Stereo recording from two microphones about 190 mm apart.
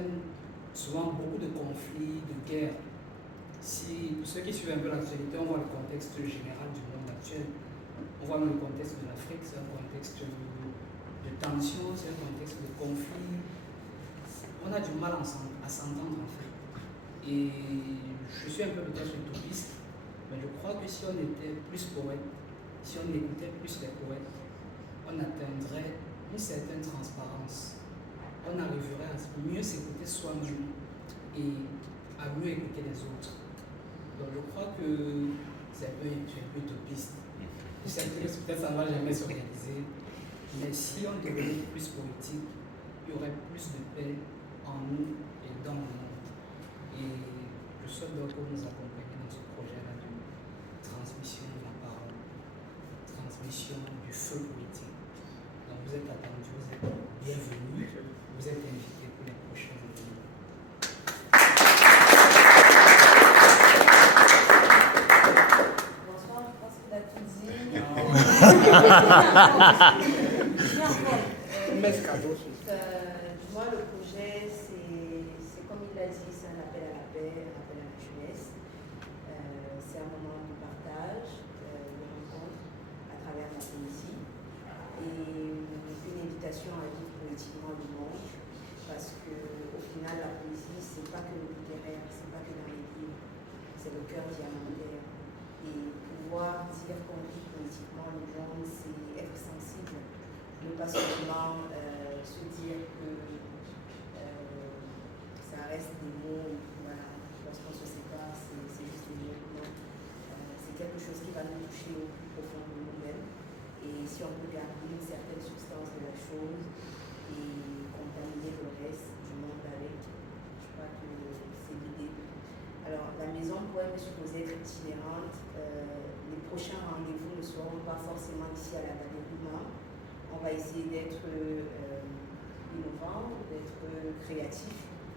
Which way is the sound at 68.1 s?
35° left (ahead or behind).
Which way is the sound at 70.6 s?
25° left (ahead or behind).